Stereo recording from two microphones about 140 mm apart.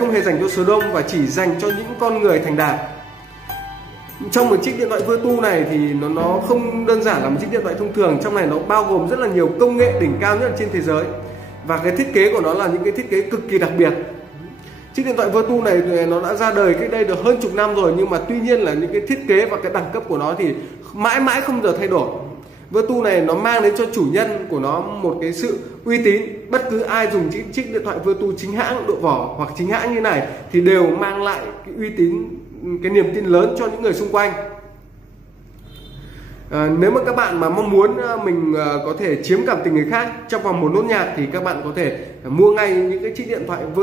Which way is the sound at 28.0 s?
20° left (ahead or behind).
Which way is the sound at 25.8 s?
20° left (ahead or behind).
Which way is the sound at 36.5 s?
20° left (ahead or behind).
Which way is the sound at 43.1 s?
20° left (ahead or behind).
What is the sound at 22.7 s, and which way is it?
A man's voice, 25° left (ahead or behind).